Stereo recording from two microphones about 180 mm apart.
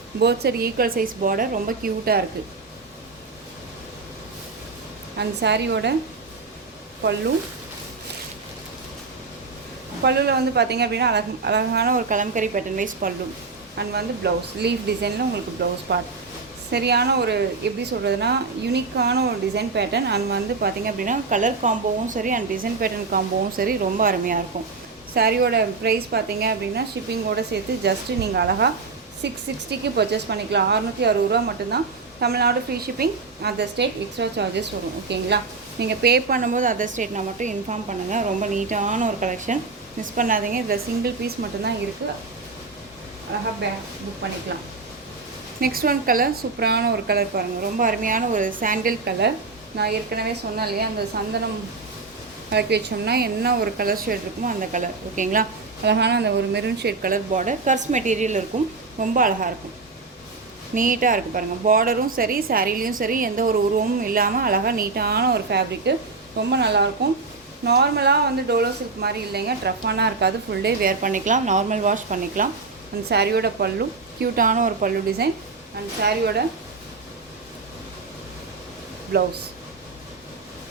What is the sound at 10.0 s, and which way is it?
A woman's voice, 65° right (ahead or behind).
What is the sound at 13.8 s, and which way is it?
A woman's voice, 65° right (ahead or behind).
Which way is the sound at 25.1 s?
60° right (ahead or behind).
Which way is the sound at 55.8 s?
70° right (ahead or behind).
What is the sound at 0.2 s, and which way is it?
A woman's voice, 65° right (ahead or behind).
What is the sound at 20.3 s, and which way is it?
A woman's voice, 65° right (ahead or behind).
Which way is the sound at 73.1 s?
65° right (ahead or behind).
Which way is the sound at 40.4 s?
55° right (ahead or behind).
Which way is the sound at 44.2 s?
80° right.